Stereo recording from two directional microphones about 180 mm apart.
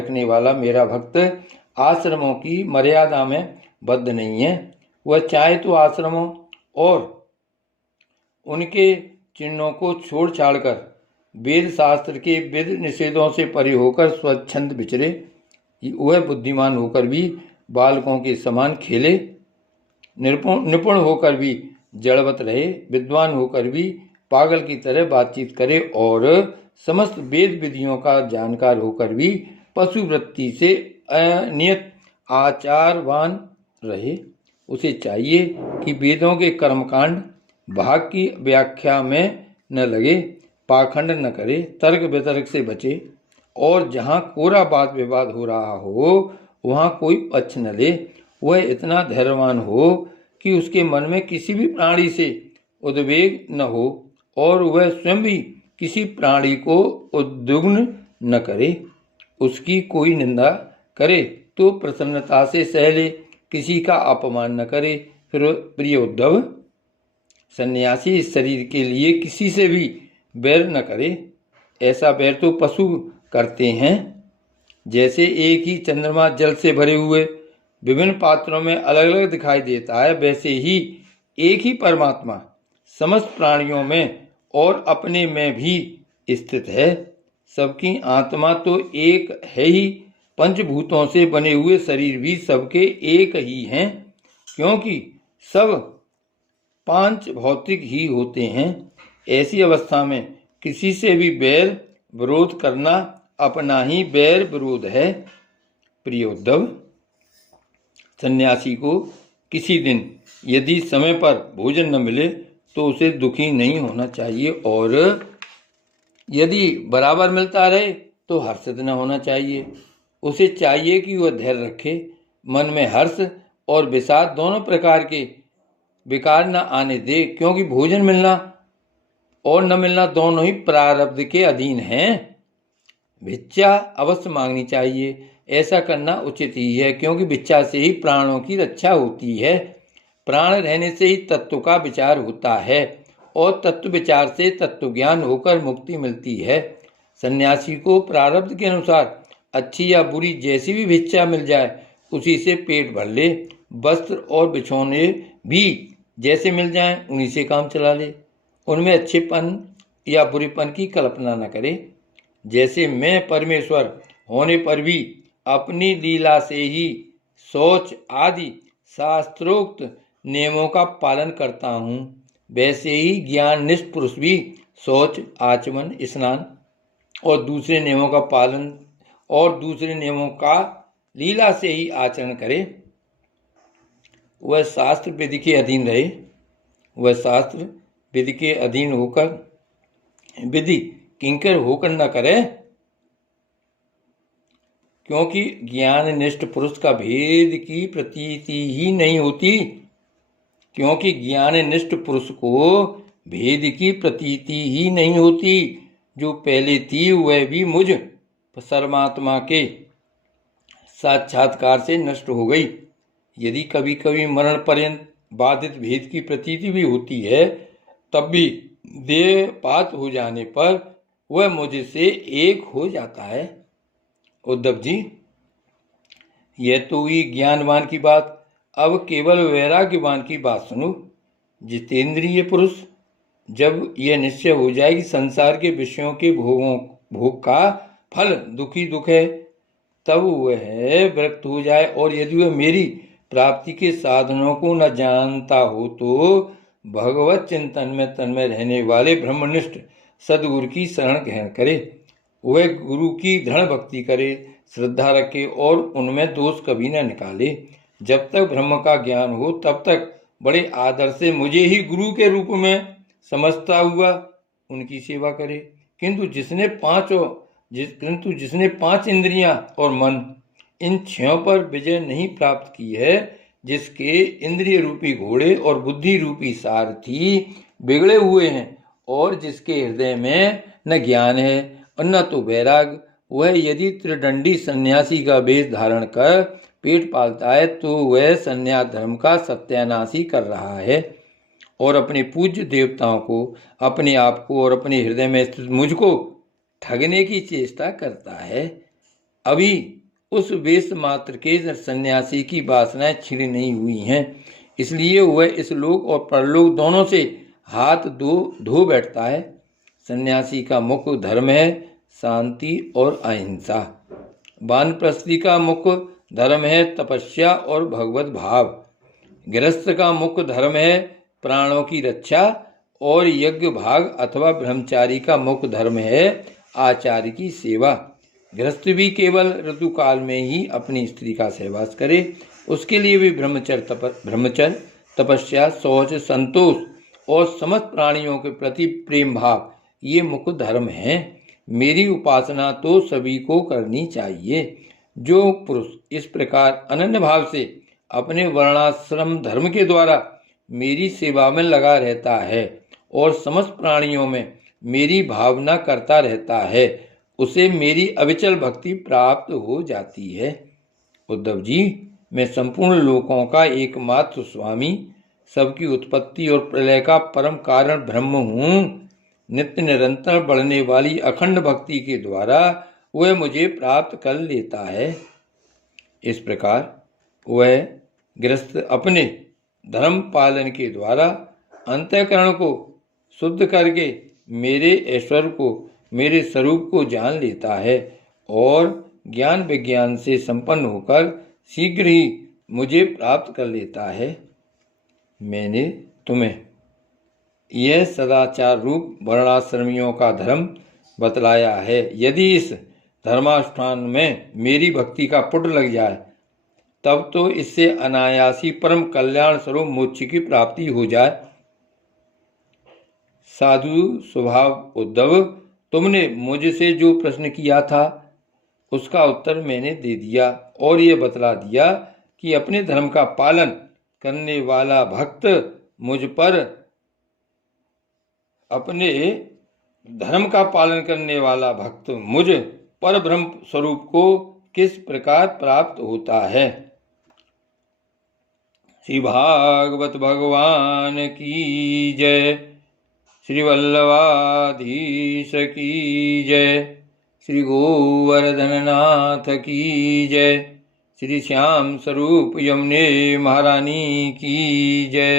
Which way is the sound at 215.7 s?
35° left (ahead or behind).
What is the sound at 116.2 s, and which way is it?
A man's voice, 30° left (ahead or behind).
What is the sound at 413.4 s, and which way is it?
Speech, 40° left (ahead or behind).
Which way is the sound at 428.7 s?
40° left (ahead or behind).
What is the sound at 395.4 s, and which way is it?
Speech, 35° left (ahead or behind).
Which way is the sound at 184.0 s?
40° left (ahead or behind).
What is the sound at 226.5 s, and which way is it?
Speech, 40° left (ahead or behind).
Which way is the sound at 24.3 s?
25° left (ahead or behind).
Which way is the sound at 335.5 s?
30° left (ahead or behind).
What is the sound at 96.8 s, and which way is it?
Speech, 35° left (ahead or behind).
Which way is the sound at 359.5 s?
30° left (ahead or behind).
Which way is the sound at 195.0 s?
40° left (ahead or behind).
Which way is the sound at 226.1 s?
40° left (ahead or behind).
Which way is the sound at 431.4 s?
40° left (ahead or behind).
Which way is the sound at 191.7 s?
40° left (ahead or behind).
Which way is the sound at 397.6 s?
35° left (ahead or behind).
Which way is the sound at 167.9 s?
40° left (ahead or behind).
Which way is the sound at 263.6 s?
40° left (ahead or behind).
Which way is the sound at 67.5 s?
30° left (ahead or behind).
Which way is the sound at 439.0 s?
35° left (ahead or behind).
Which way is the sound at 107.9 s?
35° left (ahead or behind).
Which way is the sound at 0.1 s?
30° left (ahead or behind).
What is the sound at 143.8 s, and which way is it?
Speech, 30° left (ahead or behind).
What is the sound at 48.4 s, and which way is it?
A man's voice, 30° left (ahead or behind).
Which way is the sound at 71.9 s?
35° left (ahead or behind).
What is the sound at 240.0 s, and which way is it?
Speech, 40° left (ahead or behind).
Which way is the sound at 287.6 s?
25° left (ahead or behind).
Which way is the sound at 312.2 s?
35° left (ahead or behind).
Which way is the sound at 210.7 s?
35° left (ahead or behind).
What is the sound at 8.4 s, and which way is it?
Speech, 30° left (ahead or behind).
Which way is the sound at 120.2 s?
30° left (ahead or behind).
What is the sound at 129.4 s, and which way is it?
Speech, 30° left (ahead or behind).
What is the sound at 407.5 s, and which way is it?
Speech, 35° left (ahead or behind).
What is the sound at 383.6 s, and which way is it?
Speech, 35° left (ahead or behind).